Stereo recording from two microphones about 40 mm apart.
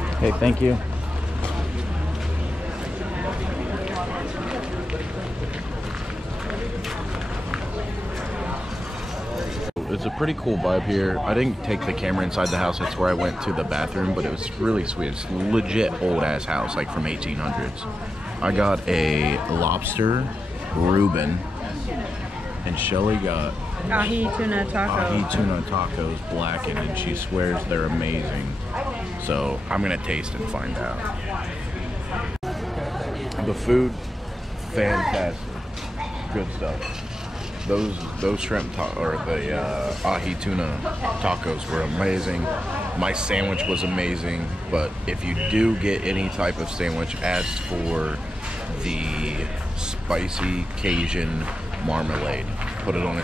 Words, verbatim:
Okay, thank you. It's a pretty cool vibe here. I didn't take the camera inside the house. That's where I went to the bathroom, but it was really sweet. It's legit old ass house, like from eighteen hundreds. I got a lobster Reuben, and Shelly got ahi tuna tacos. Ahi tuna tacos blackened, and she swears they're amazing. So I'm gonna taste and find out. The food, fantastic, good stuff. Those those shrimp ta or the uh, ahi tuna tacos were amazing. My sandwich was amazing. But if you do get any type of sandwich, ask for the spicy Cajun marmalade. Put it on a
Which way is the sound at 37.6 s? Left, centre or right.
Centre.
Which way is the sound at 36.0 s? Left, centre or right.
Right.